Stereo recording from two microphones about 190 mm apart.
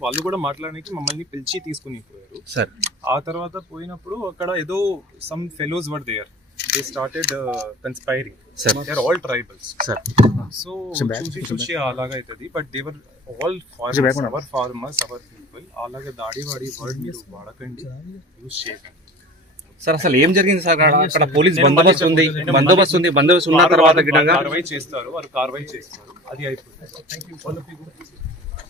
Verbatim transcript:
వాళ్ళు కూడా మాట్లాడడానికి మమ్మల్ని పిలిచి తీసుకుని పోయారు సార్. ఆ తర్వాత పోయినప్పుడు అక్కడ ఏదో some fellows were there, they started conspiring. They are all tribals sir. So చూసి చూసి అలాగా అవుతుంది. But they were all farmers, hour farmers, our people. అలాగే దాడి వాడి వర్డ్ మీరు వాడకండి, యూజ్ చేయకండి సార్. అసలు ఏం జరిగింది సార్? అక్కడ పోలీస్ బందోబస్తు ఉంది, బందోబస్తు ఉంది, బందోబస్తు ఉన్న తర్వాత కార్వాయి చేస్తారు, వారు కార్వాయి చేస్తారు, అది అయిపోతుంది.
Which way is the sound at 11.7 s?
5° right (ahead or behind).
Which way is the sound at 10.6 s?
5° left (ahead or behind).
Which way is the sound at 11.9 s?
20° right (ahead or behind).